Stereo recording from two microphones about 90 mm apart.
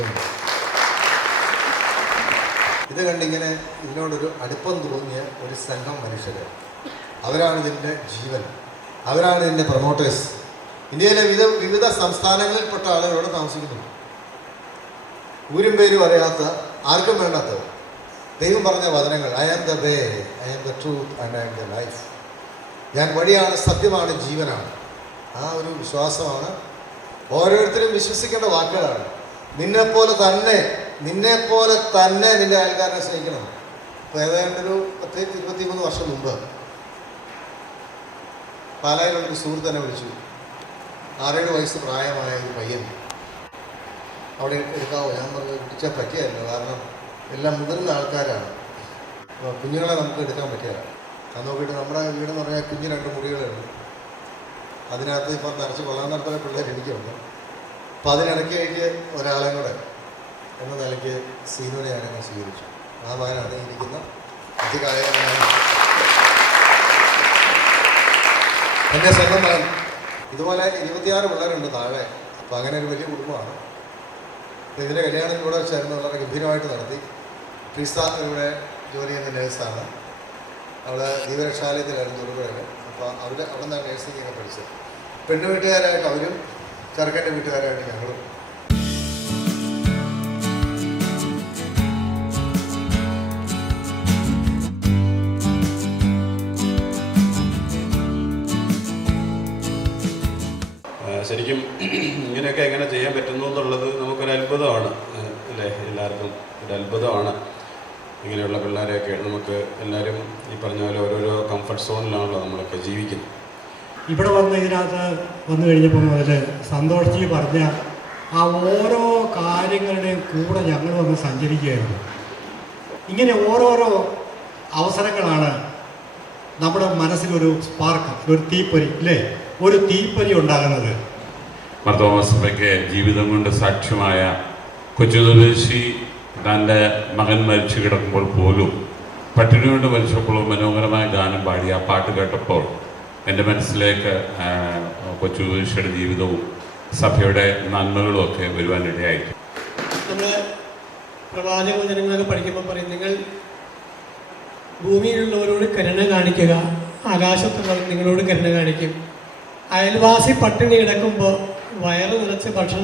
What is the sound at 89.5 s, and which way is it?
Music, centre (ahead or behind).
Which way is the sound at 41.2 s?
55° right (ahead or behind).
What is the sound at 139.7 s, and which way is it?
A man's voice, 10° right (ahead or behind).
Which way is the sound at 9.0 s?
25° right (ahead or behind).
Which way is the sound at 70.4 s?
25° right (ahead or behind).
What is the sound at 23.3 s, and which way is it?
A man's voice, 30° right (ahead or behind).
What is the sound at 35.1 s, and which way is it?
A man's voice, 40° right (ahead or behind).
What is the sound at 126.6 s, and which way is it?
A man's voice, 5° right (ahead or behind).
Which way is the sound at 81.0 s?
45° right (ahead or behind).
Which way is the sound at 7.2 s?
25° right (ahead or behind).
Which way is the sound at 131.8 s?
15° right (ahead or behind).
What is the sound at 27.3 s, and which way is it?
A man's voice, 30° right (ahead or behind).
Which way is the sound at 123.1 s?
10° right (ahead or behind).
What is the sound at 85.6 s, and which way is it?
A man's voice, 40° right (ahead or behind).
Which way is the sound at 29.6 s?
30° right (ahead or behind).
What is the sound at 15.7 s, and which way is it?
A man's voice, 25° right (ahead or behind).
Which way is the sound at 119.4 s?
5° right (ahead or behind).